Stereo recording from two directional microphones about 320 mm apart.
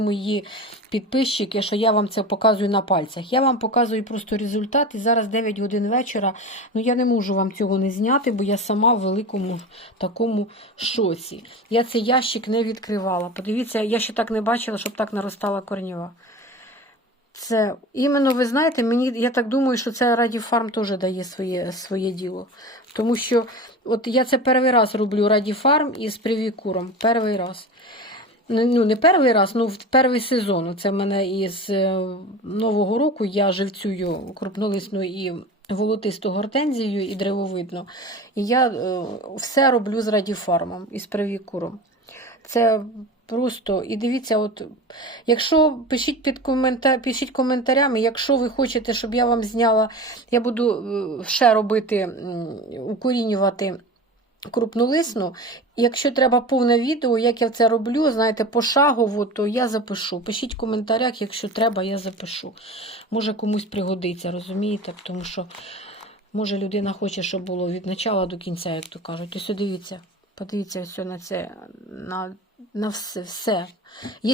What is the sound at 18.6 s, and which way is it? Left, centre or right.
Speech, centre.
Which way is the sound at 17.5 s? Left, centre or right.
Centre.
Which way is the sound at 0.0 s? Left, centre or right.
Centre.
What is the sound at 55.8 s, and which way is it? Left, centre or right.
Speech, centre.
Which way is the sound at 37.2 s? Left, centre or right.
Centre.